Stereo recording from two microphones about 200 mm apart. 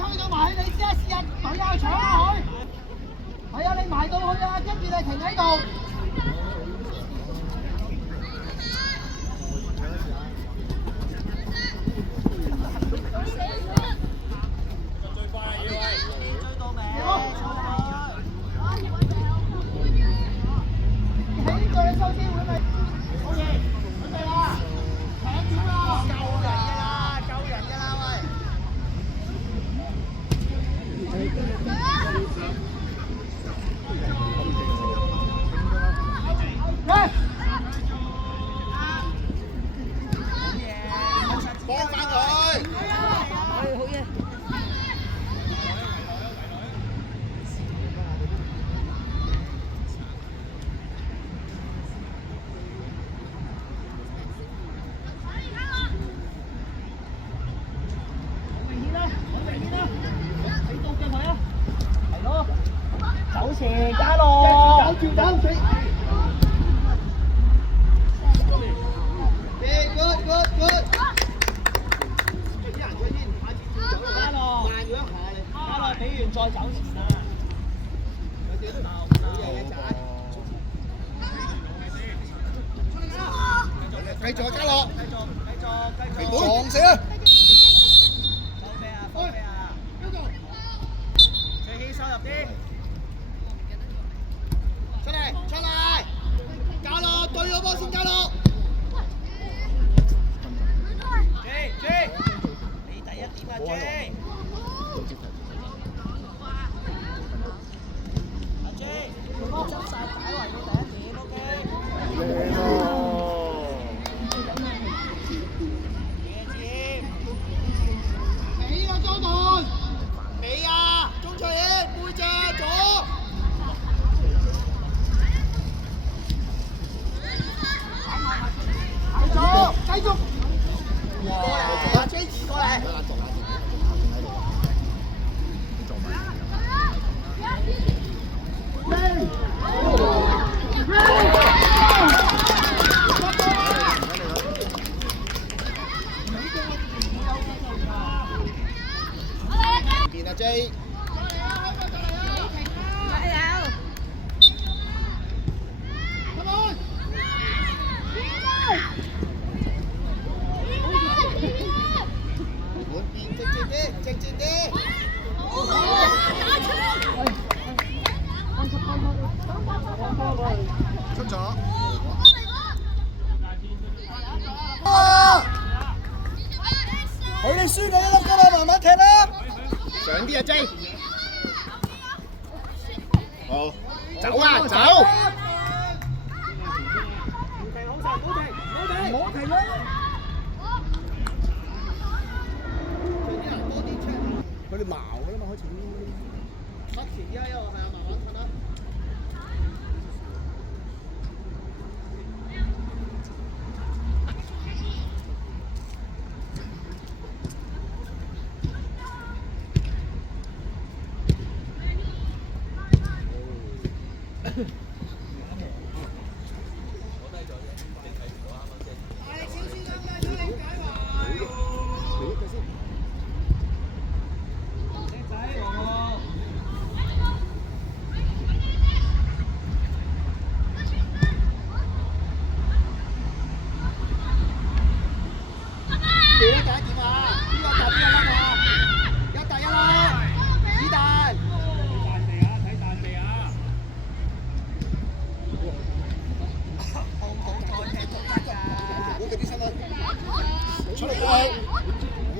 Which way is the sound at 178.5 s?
55° left (ahead or behind).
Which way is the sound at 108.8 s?
30° left (ahead or behind).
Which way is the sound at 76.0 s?
35° left (ahead or behind).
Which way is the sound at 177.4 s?
25° left (ahead or behind).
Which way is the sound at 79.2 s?
65° left (ahead or behind).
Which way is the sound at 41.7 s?
50° left (ahead or behind).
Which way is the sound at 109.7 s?
25° left (ahead or behind).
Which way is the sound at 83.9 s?
60° left (ahead or behind).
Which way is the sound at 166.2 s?
70° left (ahead or behind).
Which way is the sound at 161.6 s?
35° left (ahead or behind).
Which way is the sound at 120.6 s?
40° left (ahead or behind).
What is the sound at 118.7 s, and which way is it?
Vehicle, 35° right (ahead or behind).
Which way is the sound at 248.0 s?
50° left (ahead or behind).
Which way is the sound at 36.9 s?
25° right (ahead or behind).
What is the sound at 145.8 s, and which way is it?
Children playing, 70° left (ahead or behind).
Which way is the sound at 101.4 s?
60° left (ahead or behind).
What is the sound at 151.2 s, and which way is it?
Vehicle, 50° right (ahead or behind).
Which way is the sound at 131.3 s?
25° left (ahead or behind).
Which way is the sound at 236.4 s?
50° left (ahead or behind).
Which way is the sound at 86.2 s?
50° left (ahead or behind).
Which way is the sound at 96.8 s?
45° left (ahead or behind).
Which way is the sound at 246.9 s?
60° left (ahead or behind).